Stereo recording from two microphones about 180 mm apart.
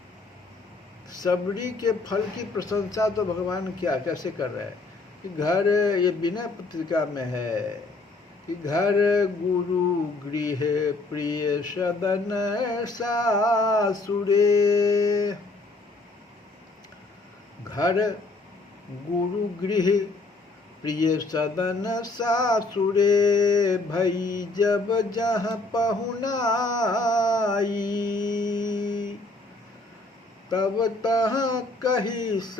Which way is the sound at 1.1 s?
20° left (ahead or behind).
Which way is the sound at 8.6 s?
20° left (ahead or behind).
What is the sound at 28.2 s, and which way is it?
Music, 25° left (ahead or behind).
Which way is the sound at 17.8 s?
20° left (ahead or behind).